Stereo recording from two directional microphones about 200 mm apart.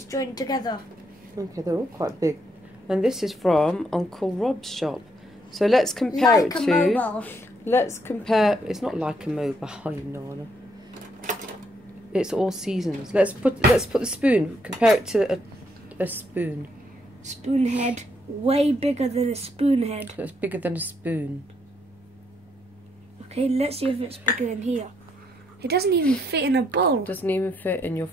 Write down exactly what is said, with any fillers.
joined together. Okay, they're all quite big. And this is from Uncle Rob's shop. So let's compare like it to... Mobile. Let's compare... It's not like a mobile, you know. It's all seasons. Let's put let's put the spoon. Compare it to a, a spoon. Spoon head. Way bigger than a spoon head. So it's bigger than a spoon. Okay, let's see if it's bigger than here. It doesn't even fit in a bowl. It doesn't even fit in your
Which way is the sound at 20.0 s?
10° right (ahead or behind).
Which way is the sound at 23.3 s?
30° right (ahead or behind).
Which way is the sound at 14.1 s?
5° right (ahead or behind).